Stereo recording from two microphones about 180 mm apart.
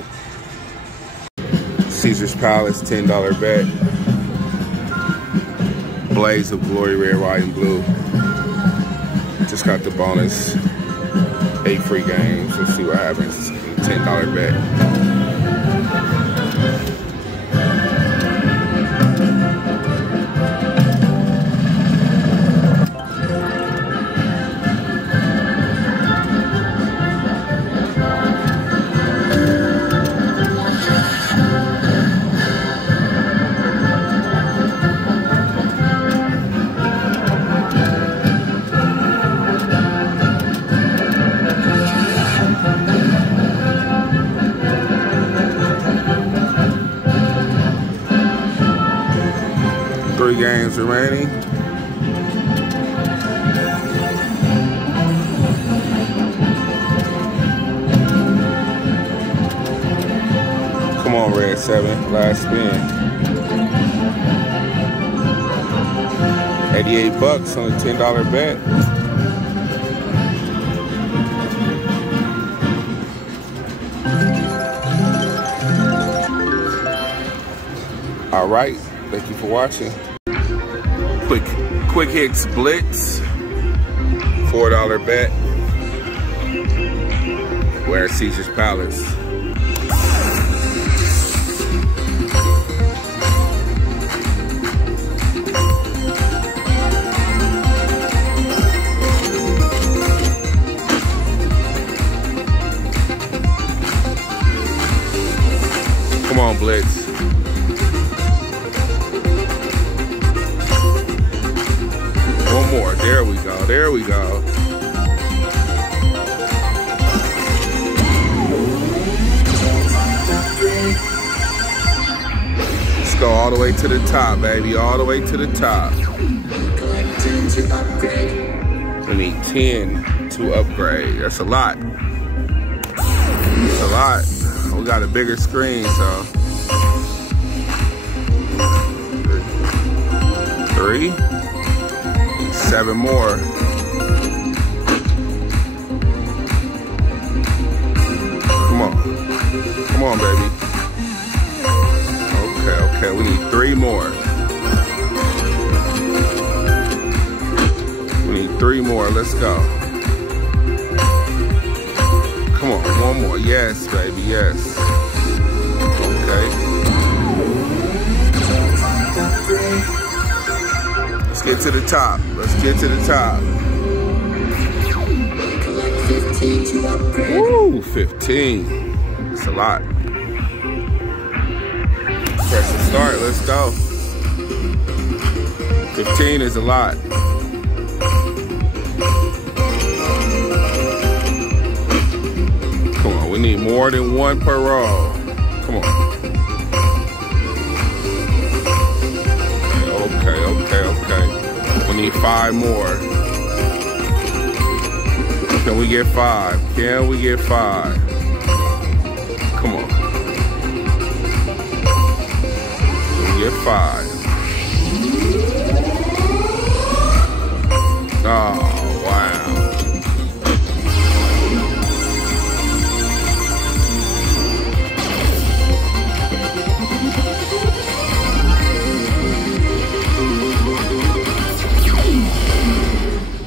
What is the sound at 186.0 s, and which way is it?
Speech, 30° left (ahead or behind).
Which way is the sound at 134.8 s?
15° left (ahead or behind).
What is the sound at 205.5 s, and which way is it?
Speech, 25° left (ahead or behind).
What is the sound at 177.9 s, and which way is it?
Speech, 30° left (ahead or behind).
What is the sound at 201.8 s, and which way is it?
Speech, 25° left (ahead or behind).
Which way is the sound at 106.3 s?
30° left (ahead or behind).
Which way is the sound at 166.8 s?
35° left (ahead or behind).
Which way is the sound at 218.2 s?
25° left (ahead or behind).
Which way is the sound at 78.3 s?
10° left (ahead or behind).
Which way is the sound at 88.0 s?
5° left (ahead or behind).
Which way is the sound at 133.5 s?
20° left (ahead or behind).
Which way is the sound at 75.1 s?
20° left (ahead or behind).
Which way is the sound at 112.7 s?
25° left (ahead or behind).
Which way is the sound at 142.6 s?
15° left (ahead or behind).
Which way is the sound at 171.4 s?
15° left (ahead or behind).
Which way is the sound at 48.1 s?
15° left (ahead or behind).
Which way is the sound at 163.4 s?
20° left (ahead or behind).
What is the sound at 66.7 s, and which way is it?
Speech, 15° left (ahead or behind).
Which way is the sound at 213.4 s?
25° left (ahead or behind).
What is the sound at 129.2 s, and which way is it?
Speech, 10° left (ahead or behind).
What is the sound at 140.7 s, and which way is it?
Speech, 15° left (ahead or behind).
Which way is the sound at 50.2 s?
10° left (ahead or behind).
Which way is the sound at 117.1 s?
35° left (ahead or behind).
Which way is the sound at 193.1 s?
30° left (ahead or behind).